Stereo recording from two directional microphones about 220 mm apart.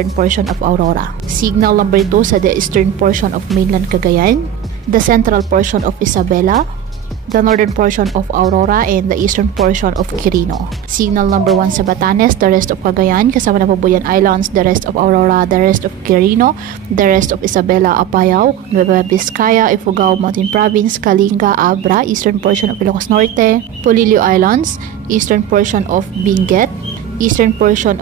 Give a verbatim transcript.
portion of Aurora. Signal number two sa the eastern portion of mainland Cagayan, the central portion of Isabela, the northern portion of Aurora, and the eastern portion of Quirino. Signal number one sa Batanes, the rest of Cagayan, kasama na po Buyan Islands, the rest of Aurora, the rest of Quirino, the rest of Isabela, Apayao, Nueva Vizcaya, Ifugao Mountain Province, Kalinga, Abra, eastern portion of Ilocos Norte, Polillo Islands, eastern portion of Benguet, eastern portion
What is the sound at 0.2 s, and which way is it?
Speech, 35° right (ahead or behind).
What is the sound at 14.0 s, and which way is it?
Speech, 40° right (ahead or behind).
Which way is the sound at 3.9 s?
40° right (ahead or behind).